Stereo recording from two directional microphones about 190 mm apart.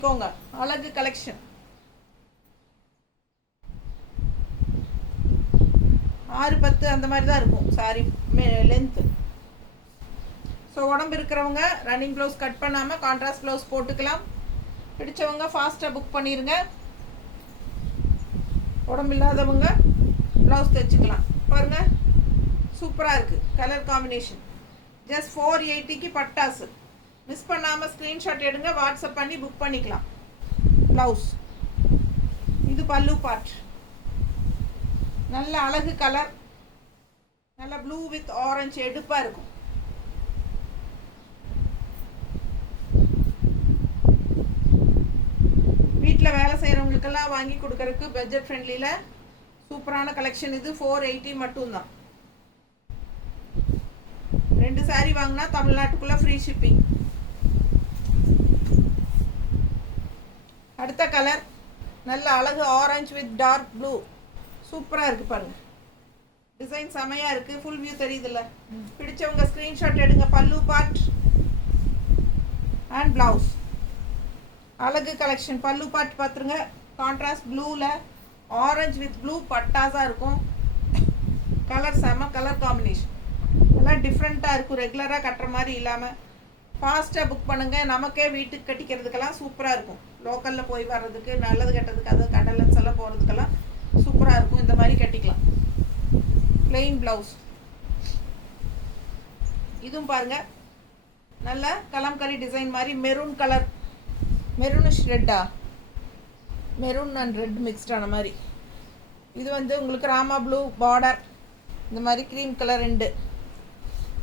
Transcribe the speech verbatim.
போங்க அழகு கலெக்ஷன் ஆறு பத்து அந்த மாதிரி தான் இருக்கும் சாரி லென்த்து. ஸோ உடம்பு இருக்கிறவங்க ரன்னிங் ப்ளவுஸ் கட் பண்ணாமல் கான்ட்ராஸ்ட் ப்ளவுஸ் போட்டுக்கலாம். பிடிச்சவங்க ஃபாஸ்ட்டாக புக் பண்ணிடுங்க. உடம்பு இல்லாதவங்க ப்ளவுஸ் தைச்சிக்கலாம். பாருங்கள் சூப்பராக இருக்குது கலர் காம்பினேஷன். ஜஸ்ட் ஃபோர் எயிட்டிக்கு பட்டாசு. மிஸ் பண்ணாமல் ஸ்க்ரீன்ஷாட் எடுங்க, வாட்ஸ்அப் பண்ணி புக் பண்ணிக்கலாம். ப்ளவுஸ் இது பல்லு பார்ட். நல்ல அழகு கலர், நல்ல ப்ளூ வித் ஆரஞ்சு எடுப்பாக இருக்கும். வீட்டில் வேலை செய்கிறவங்களுக்கெல்லாம் வாங்கி கொடுக்கறதுக்கு பட்ஜெட் ஃப்ரெண்ட்லியில் சூப்பரான கலெக்ஷன் இது. ஃபோர் எயிட்டி மட்டும்தான். ரெண்டு சாரீ வாங்கினா தமிழ்நாட்டுக்குள்ளே ஃப்ரீ ஷிப்பிங். அடுத்த கலர் நல்ல அழகு ஆரஞ்சு வித் டார்க் ப்ளூ. சூப்பராக இருக்குது பாருங்கள், டிசைன் செமையாக இருக்குது. ஃபுல் வியூ தெரியுதுல்ல. பிடிச்சவங்க ஸ்க்ரீன்ஷாட் எடுங்க. பல்லு பார்ட் அண்ட் ப்ளவுஸ். அழகு கலெக்ஷன். பல்லு பார்ட் பார்த்துருங்க, கான்ட்ராஸ்ட் ப்ளூவில் ஆரஞ்சு வித் ப்ளூ பட்டாஸாக இருக்கும். கலர் செம கலர் காம்பினேஷன். எல்லாம் டிஃப்ரெண்ட்டாக இருக்கும், ரெகுலராக கட்டுற மாதிரி இல்லாமல். ஃபாஸ்ட்டாக புக் பண்ணுங்கள். நமக்கே வீட்டுக்கு கட்டிக்கிறதுக்கெல்லாம் சூப்பராக இருக்கும். லோக்கலில் போய் வர்றதுக்கு, நல்லது கெட்டதுக்கு, அது கடலன்ஸ் எல்லாம் போகிறதுக்கெல்லாம் சூப்பராக இருக்கும். இந்த மாதிரி கட்டிக்கலாம். Plain blouse. இதுவும் பாருங்கள் நல்ல கலம்கரி டிசைன் மாதிரி மெரூன் கலர். மெரூனிஷ் ரெட்டா, மெரூன் அண்ட் ரெட் மிக்ஸ்டான மாதிரி. இது வந்து உங்களுக்கு ராமா ப்ளூ பார்டர், இந்த மாதிரி க்ரீம் கலர் ரெண்டு.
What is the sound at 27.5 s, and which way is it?
A woman's voice, 15° left (ahead or behind).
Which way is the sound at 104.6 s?
20° left (ahead or behind).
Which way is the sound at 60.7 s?
15° left (ahead or behind).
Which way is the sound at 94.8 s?
15° left (ahead or behind).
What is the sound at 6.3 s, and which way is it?
A woman's voice, 15° left (ahead or behind).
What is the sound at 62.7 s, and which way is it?
Speech, 25° left (ahead or behind).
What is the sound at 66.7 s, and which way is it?
Speech, 15° left (ahead or behind).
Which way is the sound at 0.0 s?
15° left (ahead or behind).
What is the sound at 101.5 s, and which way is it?
A woman's voice, 15° left (ahead or behind).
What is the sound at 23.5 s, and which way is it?
A woman's voice, 15° left (ahead or behind).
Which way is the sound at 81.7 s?
15° left (ahead or behind).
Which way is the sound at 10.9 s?
15° left (ahead or behind).